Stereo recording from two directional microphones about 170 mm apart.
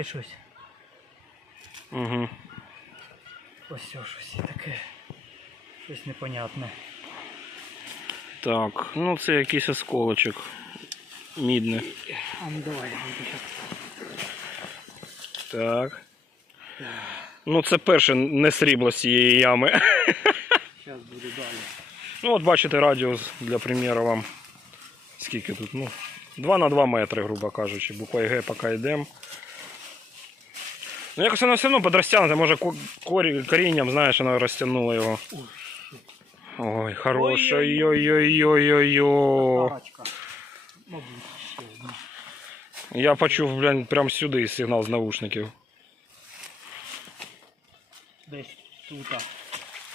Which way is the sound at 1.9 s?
10° right (ahead or behind).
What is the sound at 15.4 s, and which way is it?
Speech, centre (ahead or behind).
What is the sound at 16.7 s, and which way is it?
Speech, 5° right (ahead or behind).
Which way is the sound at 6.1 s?
30° right (ahead or behind).